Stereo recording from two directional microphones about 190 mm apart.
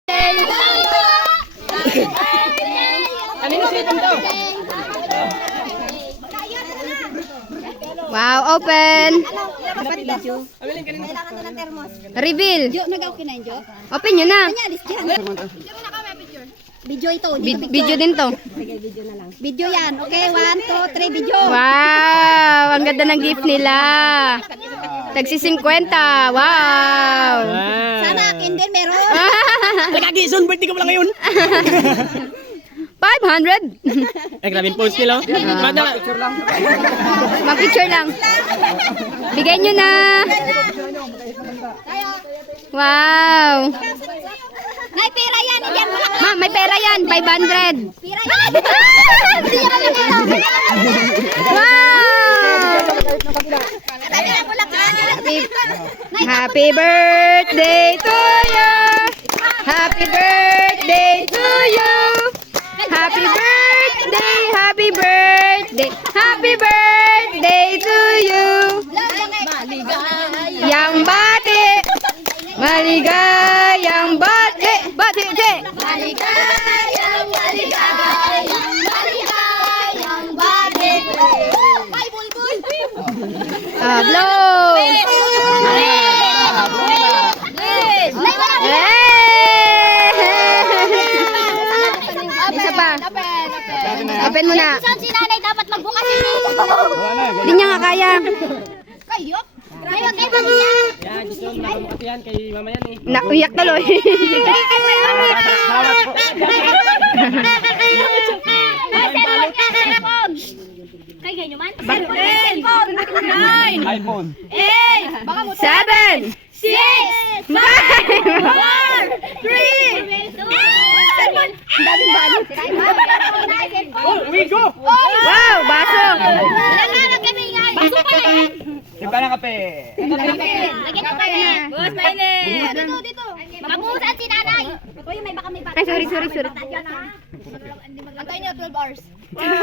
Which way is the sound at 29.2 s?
Centre (ahead or behind).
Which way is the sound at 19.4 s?
60° right (ahead or behind).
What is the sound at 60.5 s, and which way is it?
Child singing, centre (ahead or behind).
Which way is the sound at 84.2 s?
5° right (ahead or behind).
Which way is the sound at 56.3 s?
Centre (ahead or behind).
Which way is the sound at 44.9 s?
40° right (ahead or behind).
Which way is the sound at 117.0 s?
90° right.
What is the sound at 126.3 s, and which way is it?
Children playing, 60° right (ahead or behind).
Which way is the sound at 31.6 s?
40° right (ahead or behind).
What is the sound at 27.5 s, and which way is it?
A child's voice, 30° right (ahead or behind).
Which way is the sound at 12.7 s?
40° right (ahead or behind).